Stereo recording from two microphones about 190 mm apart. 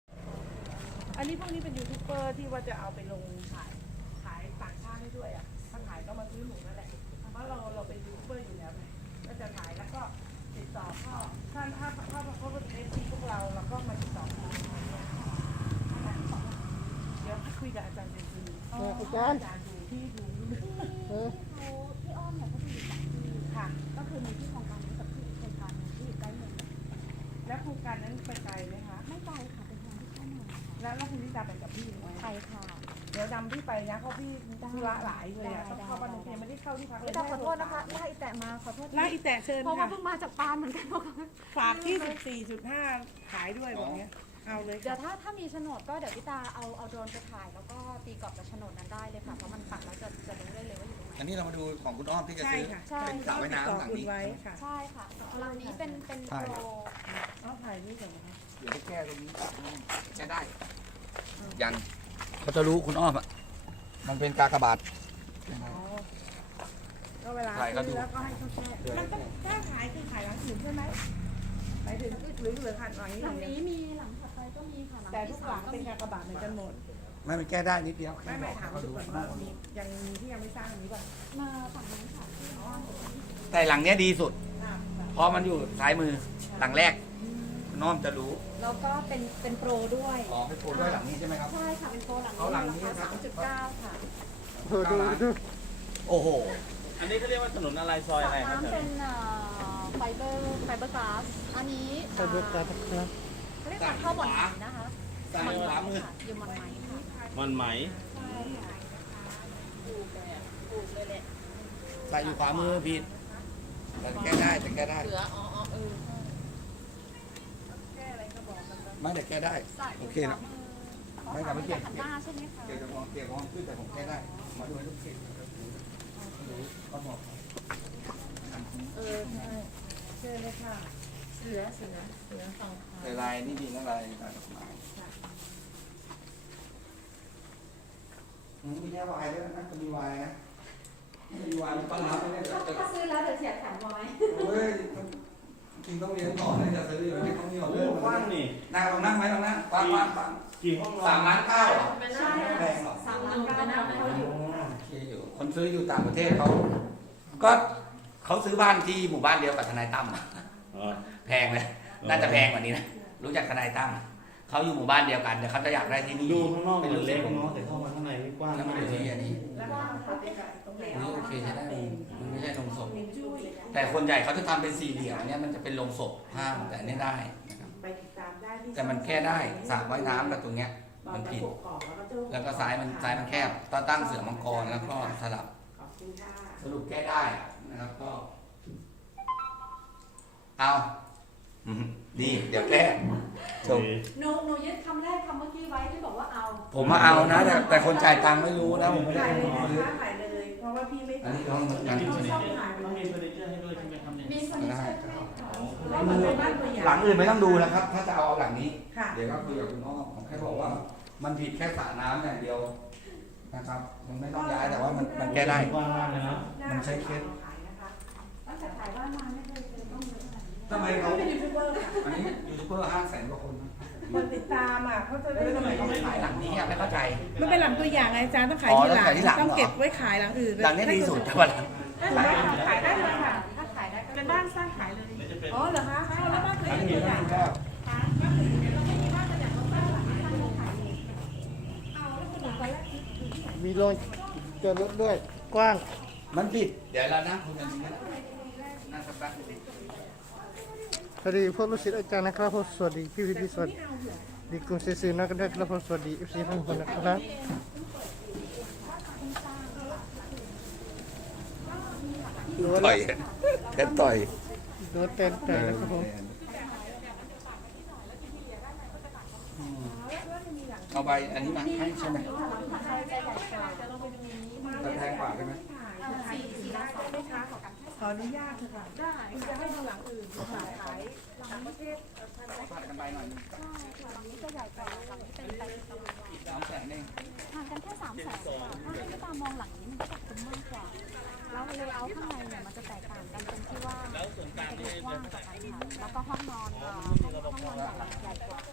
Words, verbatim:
อันนี้พวกนี้เป็นยูทูบเบอร์ที่ว่าจะเอาไปลงขายขายต่างชาติให้ด้วยอ่ะถ้าขายก็มาซื้อหมูนั่นแหละเพราะเราเราเป็นยูทูบเบอร์อยู่แล้วไงก็จะขายแล้วก็ติดต่อพ่อถ้าถ้าถ้าเขาเป็นเอฟซีพวกเราเราก็มาติดต่อเขาเดี๋ยวคุยกับอาจารย์เป็นทีอาจารย์อาจารย์ดูที่ดูที่เขาพี่อ้อมเนี่ยเขาดูอยู่สองที่ค่ะก็คือมีที่โครงการนี้กับที่โครงการนึงที่อยู่ใกล้เมืองแล้วโครงการนั้นไปไกลไหมคะไม่ไกลค่ะเป็นทางที่เข้ามาแล้วแล้วคุณนิดาไปกับพี่ไหมไปค่ะเดี๋ยวนำพี่ไปนะเพราะพี่ธุระหลายเลยอ่ะต้องเข้าบ้านเพียงไม่ได้เข้าที่พักเลยขอโทษนะคะไล่อีแตะมาขอโทษไล่อีแตะเชิญค่ะเพราะว่าเพิ่งมาจากปานเหมือนกันฝากที่สิบสี่จุดห้าขายด้วยแบบนี้เอาเลยเดี๋ยวถ้าถ้ามีโฉนดก็เดี๋ยวพี่ตาเอาเอาโดรนไปถ่ายแล้วก็ตีกรอบกับโฉนดนั้นได้เลยค่ะเพราะมันปักแล้วจะจะรู้ได้เลยว่าอยู่ตรงไหนอันนี้เรามาดูของคุณอ้อมที่จะซื้อเป็นสระว่ายน้ำหลังนี้ใช่ค่ะหลังนี้เป็นเป็นโปรเอาถ่ายนี่ก่อนนะคะเดี๋ยวไปแก้ตรงนี้แก้ได้ยันเขาจะรู้คุณอ้อมอ่ะมันเป็นกากบาทก็เวลาซื้อแล้วก็ให้เขาแช่มันต้องแก้ขายคือขายหลังอื่นใช่ไหมไปถึงหรือเหลือขัดหน่อยหลังนี้มีหลังถัดไปก็มีค่ะแต่ทุกหลังเป็นกากบาทเหมือนกันหมดไม่มันแก้ได้นิดเดียวไม่ไม่ถามดูก่อนว่ามียังมีที่ยังไม่สร้างนี้ป่ะมาฝั่งนั้นค่ะแต่หลังเนี้ยดีสุดเพราะมันอยู่ซ้ายมือหลังแรกน้อมจะรู้แล้วก็เป็นเป็นโปรด้วยอ๋อเป็นโปรด้วยหลังนี้ใช่ไหมครับใช่ค่ะเป็นโปรหลังนี้หลังนี้สามจุดเก้าค่ะดูดูโอ้โหอันนี้เขาเรียกว่าถนนอะไรซอยอะไรครับเป็นไฟเบอร์ไฟเบอร์กลาสอันนี้ไฟเบอร์กลาสเขาเรียกว่าข้าวบอนไหมนะคะมันไหมค่ะอยู่มันไหมค่ะมันไหมใช่ค่ะปลูกเลยปลูกเลยแหละใส่อยู่ขวามือผิดแต่แก้ได้แต่แก้ได้เหลืออ๋อเออแก้อะไรก็บอกกันไม่แต่แก้ได้โอเคนะไม่แต่ไม่เกี่ยวกับใช่ไหมคะเกี่ยวกับเกี่ยวกับขึ้นแต่ผมแก้ได้มาดูให้ทุกสิ่งก็บอกเออใช่เชิญเลยค่ะเสือเสือเสือสองขาลายนี่ดีนะลายลายดอกไม้มีแค่วายด้วยนะมีวายนะมีวายมีปลาหลาเนี่ยถ้าซื้อแล้วเดี๋ยวเสียแถมวายเฮ้ยจริงต้องเรียนก่อนเลยจะซื้ออยู่ไม่ต้องมีหรอกเรื่องกว้างนี่นั่งลองนั่งไหมลองนั่งกว้างกว้างกว้างกี่ห้องสามล้านเก้าใช่แพงหรอสามล้านเก้าเขาอยู่โอเคอยู่คนซื้ออยู่ต่างประเทศเขาก็เขาซื้อบ้านที่หมู่บ้านเดียวกับทนายตั้มแพงเลยน่าจะแพงกว่านี้นะรู้จักทนายตั้มเขาอยู่หมู่บ้านเดียวกันแต่เขาจะอยากได้ที่นี่ดูข้างนอกเป็นเล็กเนาะแต่เข้ามาข้างในไม่กว้างแล้วมันอยู่ที่อันนี้โอเคใช่ได้มันไม่ใช่โรงศพแต่คนใหญ่เขาจะทำเป็นสี่เหลี่ยมเนี่ยมันจะเป็นโรงศพห้ามแต่นี่ได้แต่มันแค่ได้สระว่ายน้ำกับตรงเนี้ยมันผิดแล้วก็ซ้ายมันซ้ายมันแคบตั้งเสือมังกรแล้วก็สลับสรุปแก้ได้นะครับก็เอาดีเดี๋ยวแก้จบหนูหนูยึดคำแรกคำเมื่อกี้ไว้ที่บอกว่าเอาผมมาเอานะแต่แต่คนจ่ายตังค์ไม่รู้นะผมไม่ได้ขายเลยเพราะว่าพี่ไม่อันนี้ต้องการมีเฟอร์นิเจอร์ให้ด้วยใช่ไหมครับเนี่ยมีเฟอร์นิเจอร์หลังอื่นไม่ต้องดูนะครับถ้าจะเอาหลังนี้เดี๋ยวก็คุยกับคุณอ้อมผมแค่บอกว่ามันผิดแค่สระน้ำอย่างเดียวนะครับมันไม่ต้องย้ายแต่ว่ามันมันแก้ได้มันใช้เคสตั้งแต่ถ่ายบ้านมาไม่เคยเป็นต้องเลยทำไมเขาเป็นยูทูบเบอร์อันนี้ยูทูบเบอร์ห้าแสนกว่าคนคนติดตามอ่ะเขาจะได้ทำไมเขาไม่ขายหลังนี้ไม่เข้าใจมันเป็นหลังตัวอย่างไงอาจารย์ต้องขายที่หลังต้องเก็บไว้ขายหลังอื่นหลังนี้ดีสุดแต่ว่าขายได้เลยค่ะถ้าขายได้เป็นบ้านสร้างขายเลยอ๋อเหรอคะแล้วบ้านตัวอย่างตัวอย่างบ้านตัวอย่างเราไม่มีบ้านตัวอย่างเราสร้างหลังสร้างเราขายเองเอาแล้วคนอื่นไปแล้วมีรถจอดรถด้วยกว้างมันผิดเดี๋ยวเรานั่งคุยกันตรงนี้นั่งสักแป๊บสวัสดีพวกลูกศิษย์อาจารย์นะครับผมสวัสดีพี่พี่สวัสดีกลุ่มสื่อนะครับครับผมสวัสดีเอฟซีทุกคนนะครับต่อยแค่ต่อยโดนเต้นใจนะครับผมเอาใบอันนี้มาให้ใช่ไหมจะแพงกว่าใช่ไหมสี่สี่ล้านไม่ช้ากว่ากันขออนุญาตค่ะได้คุณจะให้ดูหลังอื่นขายขายต่างประเทศผัดกันไปหน่อยใช่ค่ะหลังนี้จะใหญ่กว่าหลังนี้เป็นไปอีกสามแสนเองห่างกันแค่สามแสนถ้าให้พี่ตามองหลังนี้มันจะคุ้มมากกว่าแล้วเลเยอร์ข้างในเนี่ยมันจะแตกต่างกันตรงที่ว่ามันจะกว้างกว่ากันค่ะแล้วก็ห้องนอนห้องนอนใหญ่กว่า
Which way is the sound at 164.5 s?
5° left (ahead or behind).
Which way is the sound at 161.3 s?
Centre (ahead or behind).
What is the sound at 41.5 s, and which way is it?
A child's voice, 35° left (ahead or behind).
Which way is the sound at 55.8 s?
Centre (ahead or behind).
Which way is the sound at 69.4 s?
35° left (ahead or behind).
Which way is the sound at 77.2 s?
15° left (ahead or behind).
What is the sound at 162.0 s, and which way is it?
A man's voice, centre (ahead or behind).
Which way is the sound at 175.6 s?
Centre (ahead or behind).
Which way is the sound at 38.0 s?
10° right (ahead or behind).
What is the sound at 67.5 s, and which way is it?
A woman's voice, centre (ahead or behind).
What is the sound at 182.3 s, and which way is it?
A man's voice, 5° left (ahead or behind).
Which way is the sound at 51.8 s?
65° right (ahead or behind).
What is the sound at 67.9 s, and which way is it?
Speech, 10° left (ahead or behind).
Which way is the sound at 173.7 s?
5° left (ahead or behind).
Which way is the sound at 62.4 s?
5° left (ahead or behind).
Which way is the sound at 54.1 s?
60° left (ahead or behind).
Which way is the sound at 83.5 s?
Centre (ahead or behind).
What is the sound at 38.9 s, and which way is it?
Speech, 45° left (ahead or behind).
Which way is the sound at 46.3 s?
5° right (ahead or behind).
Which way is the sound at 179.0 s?
5° left (ahead or behind).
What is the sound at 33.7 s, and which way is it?
A woman's voice, 15° left (ahead or behind).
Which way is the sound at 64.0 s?
30° right (ahead or behind).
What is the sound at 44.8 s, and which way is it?
Speech, 5° right (ahead or behind).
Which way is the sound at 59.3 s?
20° left (ahead or behind).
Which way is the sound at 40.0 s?
10° right (ahead or behind).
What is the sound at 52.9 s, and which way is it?
A woman's voice, centre (ahead or behind).